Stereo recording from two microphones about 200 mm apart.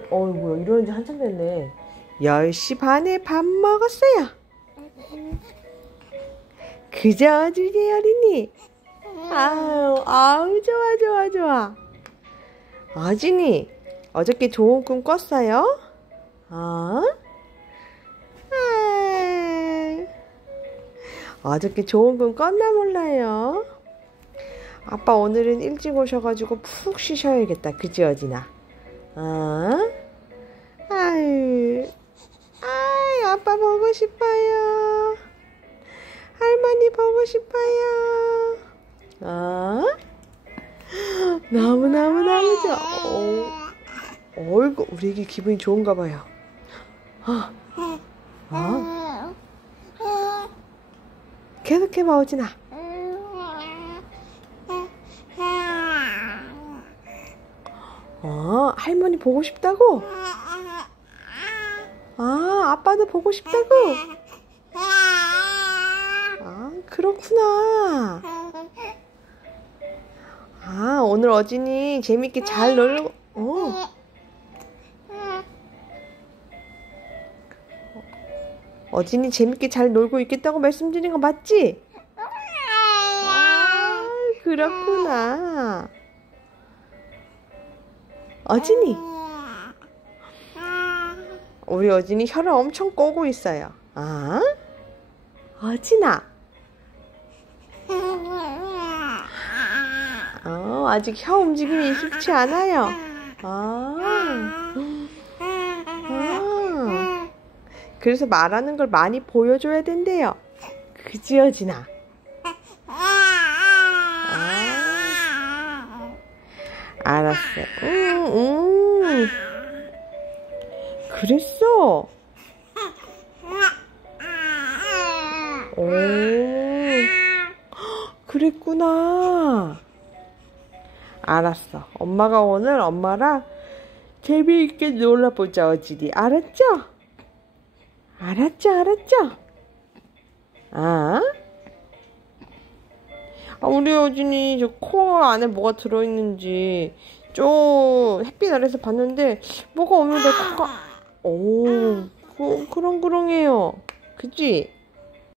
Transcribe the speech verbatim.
어 뭐야 이러는 지 한참 됐네. 열 시 반에 밥 먹었어요. 그저 주제 어린이. 아우 아우 좋아 좋아 좋아. 아진이 어저께 좋은 꿈 꿨어요? 어? 아, 어저께 좋은 꿈 꿨나 몰라요. 아빠 오늘은 일찍 오셔가지고 푹 쉬셔야겠다. 그치 어진아? 어? 아유, 아유 아빠 보고 싶어요. 할머니 보고 싶어요. 어? 너무너무너무 좋아. 어, 어이구 우리 애기 기분이 좋은가 봐요. 어? 어? 계속해봐 오진아. 어? 할머니 보고 싶다고? 아 아빠도 보고 싶다고? 아 그렇구나. 아 오늘 어진이 재밌게 잘 놀고 어. 어진이 재밌게 잘 놀고 있겠다고 말씀드린 거 맞지? 아 그렇구나. 어진이 우리 어진이 혀를 엄청 꼬고 있어요. 아 어진아 어, 아직 혀 움직임이 익숙치 않아요. 아, 아. 그래서 말하는 걸 많이 보여줘야 된대요. 그지 어진아? 아, 알았어. 음, 음. 그랬어. 오, 그랬구나. 알았어. 엄마가 오늘 엄마랑 재미있게 놀아보자 어진이. 알았죠? 알았죠? 알았죠? 아? 아 우리 어진이 저 코 안에 뭐가 들어있는지 좀 햇빛 아래서 봤는데 뭐가 없는데 코가 오 그, 그렁그렁해요. 그치?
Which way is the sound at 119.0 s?
10° left (ahead or behind).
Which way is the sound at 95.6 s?
10° left (ahead or behind).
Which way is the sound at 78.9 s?
Centre (ahead or behind).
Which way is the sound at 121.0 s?
10° right (ahead or behind).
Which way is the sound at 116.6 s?
10° right (ahead or behind).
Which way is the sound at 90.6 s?
10° left (ahead or behind).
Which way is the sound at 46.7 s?
5° left (ahead or behind).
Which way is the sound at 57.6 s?
5° left (ahead or behind).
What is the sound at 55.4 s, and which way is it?
Babbling, 15° left (ahead or behind).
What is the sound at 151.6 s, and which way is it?
Speech, 15° left (ahead or behind).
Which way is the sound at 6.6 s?
5° right (ahead or behind).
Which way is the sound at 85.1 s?
5° left (ahead or behind).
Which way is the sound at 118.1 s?
5° right (ahead or behind).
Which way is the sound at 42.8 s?
15° left (ahead or behind).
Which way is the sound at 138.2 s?
10° right (ahead or behind).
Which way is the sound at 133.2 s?
10° right (ahead or behind).